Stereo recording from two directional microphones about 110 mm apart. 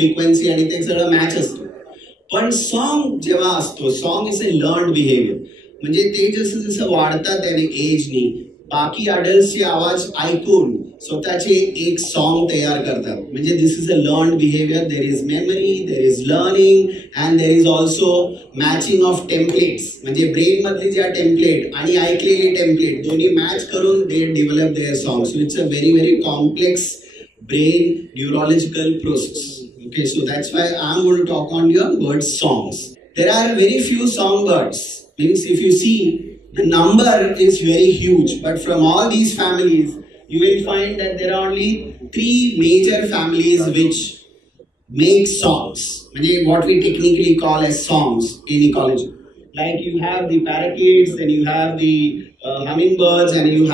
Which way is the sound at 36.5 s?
40° left (ahead or behind).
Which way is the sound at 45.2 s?
40° left (ahead or behind).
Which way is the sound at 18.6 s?
40° left (ahead or behind).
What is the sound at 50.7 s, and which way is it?
A man's voice, 40° left (ahead or behind).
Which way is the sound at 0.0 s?
40° left (ahead or behind).